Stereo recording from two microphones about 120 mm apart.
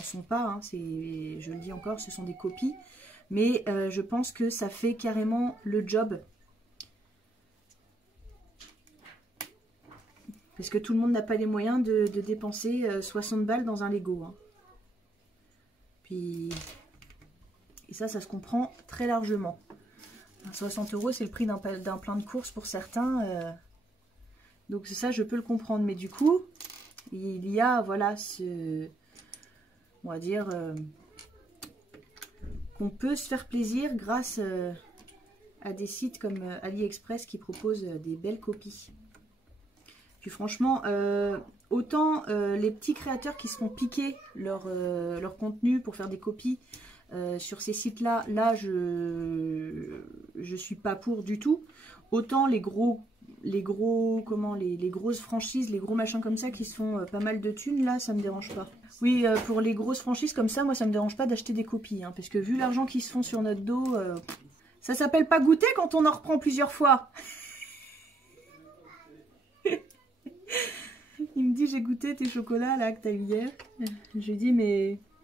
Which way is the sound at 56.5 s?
15° left (ahead or behind).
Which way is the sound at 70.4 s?
20° left (ahead or behind).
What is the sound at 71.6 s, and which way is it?
Speech, 15° left (ahead or behind).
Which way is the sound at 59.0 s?
15° left (ahead or behind).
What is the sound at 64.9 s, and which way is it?
Speech, 15° left (ahead or behind).